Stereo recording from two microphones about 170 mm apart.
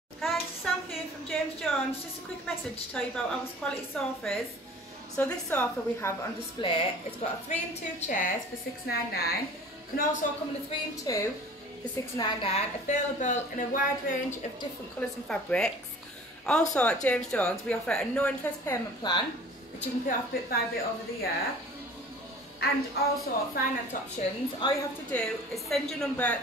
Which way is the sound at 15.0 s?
15° left (ahead or behind).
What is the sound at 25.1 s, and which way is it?
A woman's voice, 5° left (ahead or behind).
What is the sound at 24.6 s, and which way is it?
A woman's voice, 25° left (ahead or behind).